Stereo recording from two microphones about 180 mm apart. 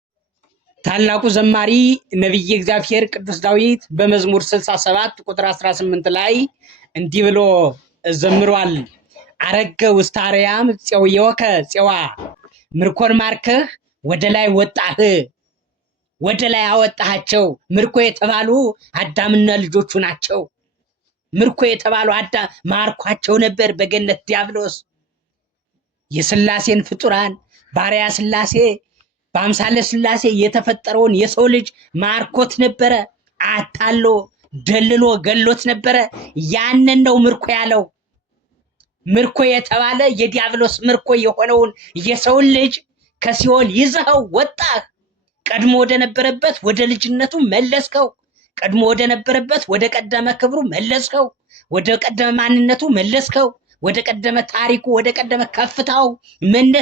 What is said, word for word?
ታላቁ ዘማሪ ነብይ እግዚአብሔር ቅዱስ ዳዊት በመዝሙር ስልሳ ሰባት ቁጥር አስራ ስምንት ላይ እንዲህ ብሎ ዘምሯል። አረገ ውስተ አርያም ፄውየወከ ፄዋ፣ ምርኮን ማርከህ ወደ ላይ ወጣህ፣ ወደ ላይ አወጣቸው። ምርኮ የተባሉ አዳምና ልጆቹ ናቸው። ምርኮ የተባሉ አዳም ማርኳቸው ነበር በገነት ዲያብሎስ። የሥላሴን ፍጡራን ባሪያ ሥላሴ በአምሳለ ሥላሴ የተፈጠረውን የሰው ልጅ ማርኮት ነበረ። አታሎ ደልሎ ገሎት ነበረ። ያንን ነው ምርኮ ያለው። ምርኮ የተባለ የዲያብሎስ ምርኮ የሆነውን የሰው ልጅ ከሲኦል ይዘው ወጣህ። ቀድሞ ወደ ነበረበት ወደ ልጅነቱ መለስከው። ቀድሞ ወደ ነበረበት ወደ ቀደመ ክብሩ መለስከው። ወደ ቀደመ ማንነቱ መለስከው። ወደ ቀደመ ታሪኩ ወደ ቀደመ ከፍታው መለስከው።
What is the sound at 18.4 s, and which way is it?
Speech, 45° right (ahead or behind).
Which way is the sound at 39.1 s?
35° right (ahead or behind).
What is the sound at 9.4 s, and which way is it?
Speech, 35° right (ahead or behind).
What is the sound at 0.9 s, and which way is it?
Speech, 35° right (ahead or behind).